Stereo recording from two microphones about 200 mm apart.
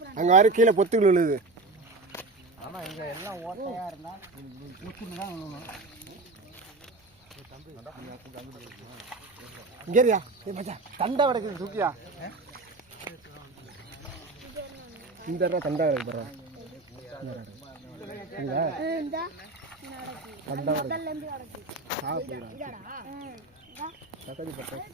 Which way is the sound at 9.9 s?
40° right (ahead or behind).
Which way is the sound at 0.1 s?
35° right (ahead or behind).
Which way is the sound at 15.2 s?
40° right (ahead or behind).